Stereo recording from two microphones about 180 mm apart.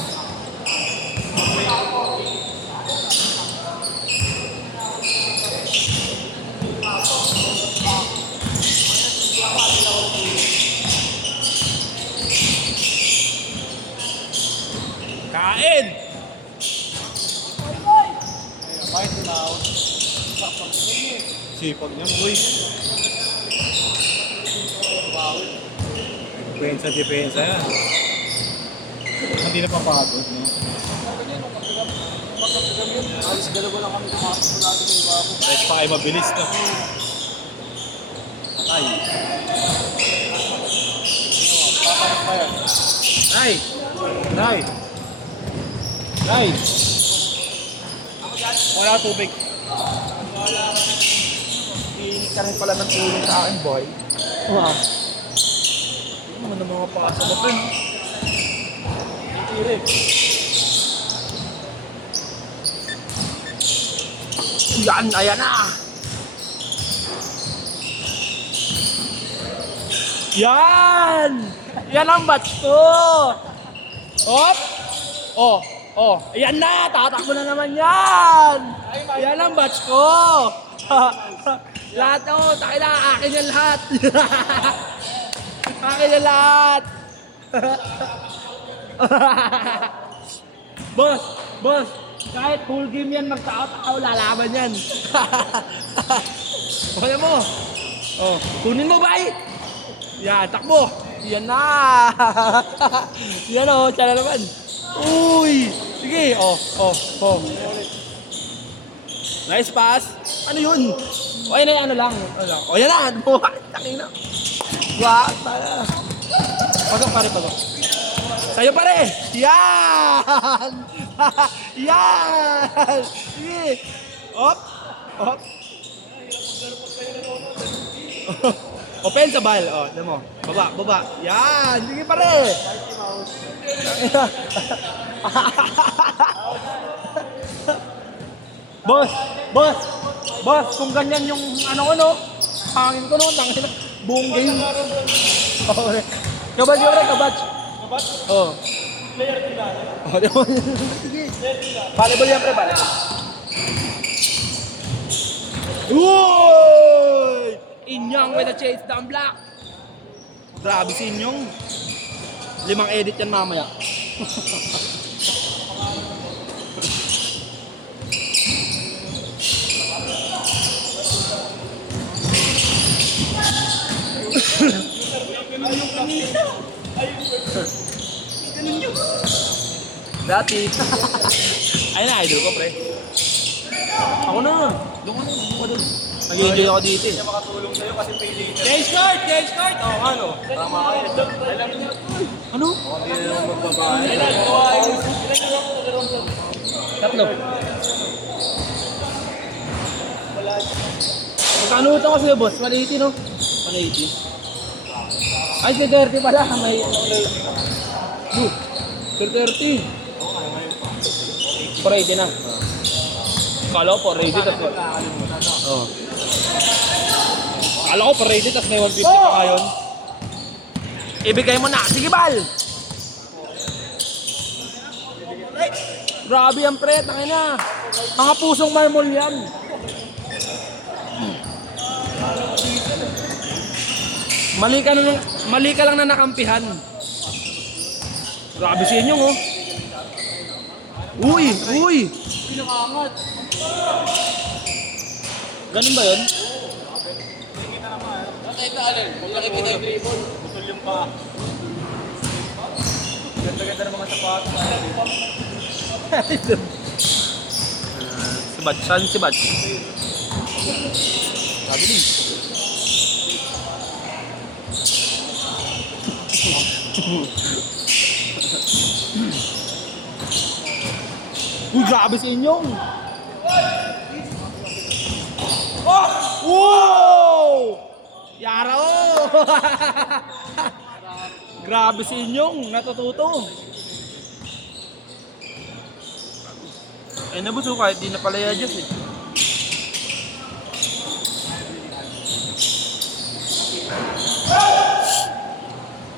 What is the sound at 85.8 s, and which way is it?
A man's voice, 50° right (ahead or behind).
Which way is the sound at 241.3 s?
60° right (ahead or behind).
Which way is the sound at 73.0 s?
25° left (ahead or behind).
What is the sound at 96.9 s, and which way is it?
Speech, 55° right (ahead or behind).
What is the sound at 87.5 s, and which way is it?
Speech, 60° right (ahead or behind).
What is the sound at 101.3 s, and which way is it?
Speech, 20° right (ahead or behind).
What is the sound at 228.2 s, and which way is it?
Speech, 25° left (ahead or behind).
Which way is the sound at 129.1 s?
40° right (ahead or behind).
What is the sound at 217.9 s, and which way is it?
Speech, 40° right (ahead or behind).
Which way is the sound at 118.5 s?
50° right (ahead or behind).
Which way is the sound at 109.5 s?
45° left (ahead or behind).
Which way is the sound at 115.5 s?
30° left (ahead or behind).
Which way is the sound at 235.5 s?
50° right (ahead or behind).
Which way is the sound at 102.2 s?
20° left (ahead or behind).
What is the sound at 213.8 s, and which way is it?
Speech, 30° right (ahead or behind).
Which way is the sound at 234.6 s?
25° right (ahead or behind).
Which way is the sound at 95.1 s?
25° right (ahead or behind).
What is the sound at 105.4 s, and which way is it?
Speech, 45° left (ahead or behind).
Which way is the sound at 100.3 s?
55° right (ahead or behind).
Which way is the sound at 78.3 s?
20° right (ahead or behind).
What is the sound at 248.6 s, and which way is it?
Speech, 25° left (ahead or behind).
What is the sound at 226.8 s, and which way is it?
Speech, 30° left (ahead or behind).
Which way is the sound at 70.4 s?
40° right (ahead or behind).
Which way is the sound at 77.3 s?
15° left (ahead or behind).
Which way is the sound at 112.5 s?
45° left (ahead or behind).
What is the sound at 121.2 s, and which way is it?
A man's voice, 35° right (ahead or behind).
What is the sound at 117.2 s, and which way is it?
Speech, 30° right (ahead or behind).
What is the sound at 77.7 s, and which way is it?
Speech, centre (ahead or behind).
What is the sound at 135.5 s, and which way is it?
Speech, 40° left (ahead or behind).